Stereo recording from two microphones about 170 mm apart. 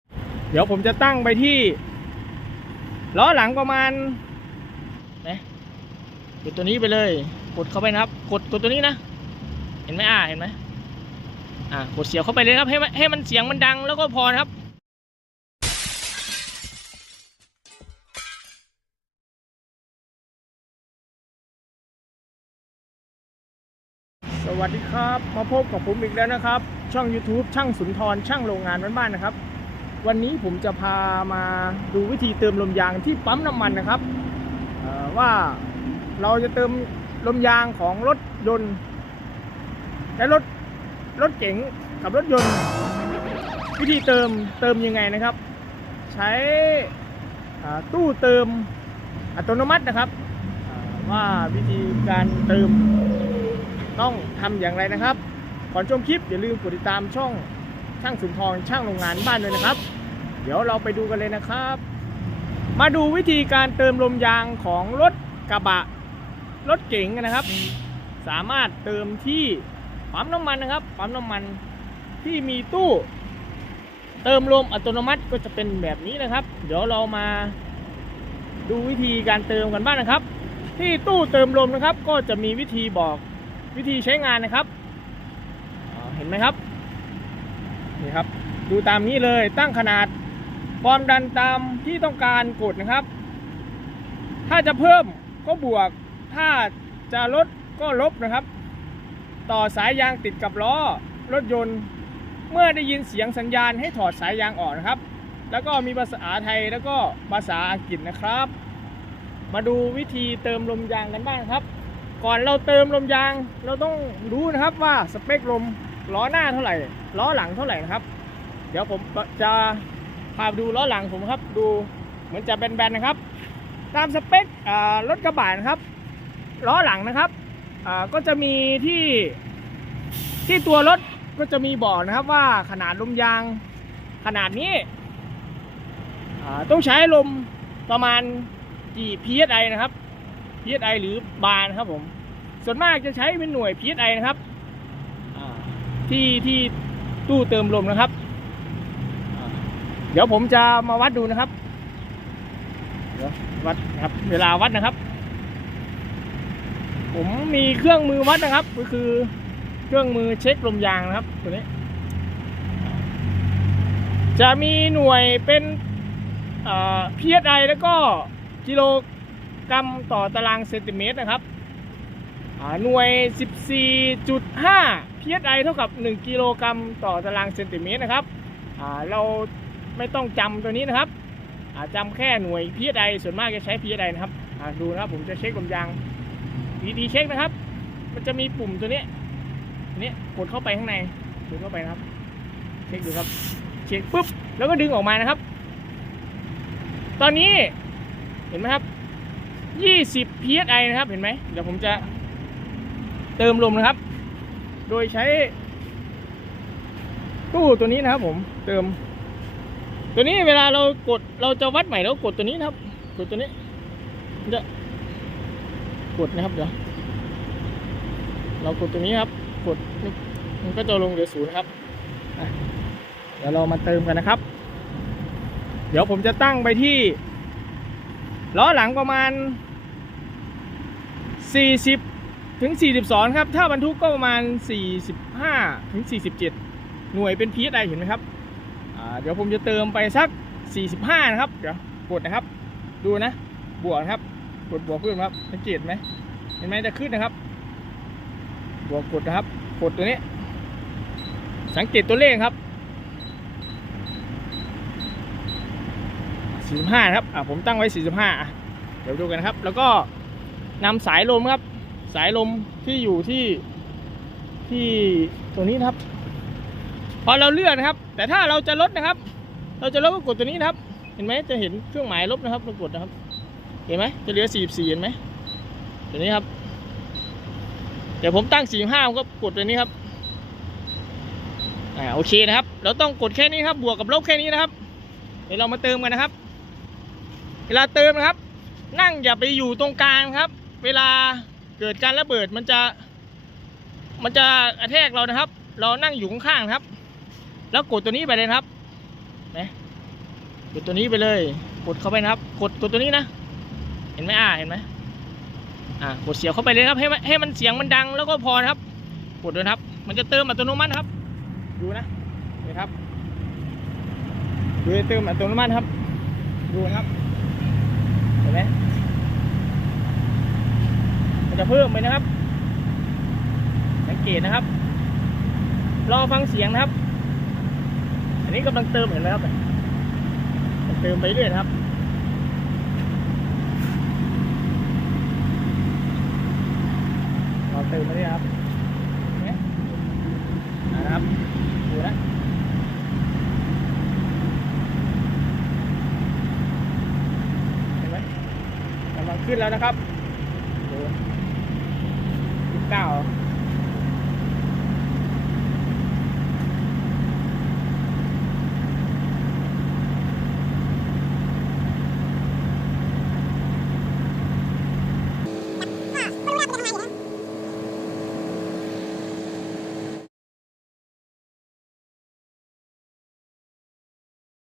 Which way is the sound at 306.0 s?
Centre (ahead or behind).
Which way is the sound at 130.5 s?
10° left (ahead or behind).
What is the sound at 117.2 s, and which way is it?
Speech, 15° left (ahead or behind).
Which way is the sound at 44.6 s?
15° left (ahead or behind).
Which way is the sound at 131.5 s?
25° left (ahead or behind).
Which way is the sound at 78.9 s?
15° left (ahead or behind).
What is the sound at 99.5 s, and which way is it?
Speech, 5° left (ahead or behind).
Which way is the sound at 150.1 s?
15° left (ahead or behind).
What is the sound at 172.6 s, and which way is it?
Speech, 10° left (ahead or behind).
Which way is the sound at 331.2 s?
10° left (ahead or behind).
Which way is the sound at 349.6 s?
10° left (ahead or behind).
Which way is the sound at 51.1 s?
10° left (ahead or behind).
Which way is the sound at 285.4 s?
20° left (ahead or behind).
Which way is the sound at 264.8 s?
10° right (ahead or behind).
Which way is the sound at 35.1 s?
15° left (ahead or behind).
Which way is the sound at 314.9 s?
15° left (ahead or behind).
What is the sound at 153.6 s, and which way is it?
Speech, 10° left (ahead or behind).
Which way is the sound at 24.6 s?
10° left (ahead or behind).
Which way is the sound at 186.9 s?
10° left (ahead or behind).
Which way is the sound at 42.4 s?
Centre (ahead or behind).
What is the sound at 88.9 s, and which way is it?
Speech, 5° left (ahead or behind).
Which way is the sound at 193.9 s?
10° left (ahead or behind).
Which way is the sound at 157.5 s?
10° left (ahead or behind).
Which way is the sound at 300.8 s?
5° left (ahead or behind).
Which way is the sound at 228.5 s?
5° left (ahead or behind).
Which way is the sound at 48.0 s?
15° left (ahead or behind).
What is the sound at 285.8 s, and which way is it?
Speech, 5° left (ahead or behind).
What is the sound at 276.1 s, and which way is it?
Speech, 5° left (ahead or behind).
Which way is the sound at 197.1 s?
10° left (ahead or behind).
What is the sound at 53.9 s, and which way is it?
Speech, 10° left (ahead or behind).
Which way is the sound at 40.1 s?
15° left (ahead or behind).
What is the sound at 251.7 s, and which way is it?
Speech, 5° left (ahead or behind).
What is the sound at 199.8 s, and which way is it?
Speech, 5° left (ahead or behind).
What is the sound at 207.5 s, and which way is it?
Speech, 15° left (ahead or behind).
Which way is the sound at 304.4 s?
Centre (ahead or behind).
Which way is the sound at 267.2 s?
10° right (ahead or behind).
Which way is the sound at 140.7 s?
10° left (ahead or behind).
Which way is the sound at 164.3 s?
10° left (ahead or behind).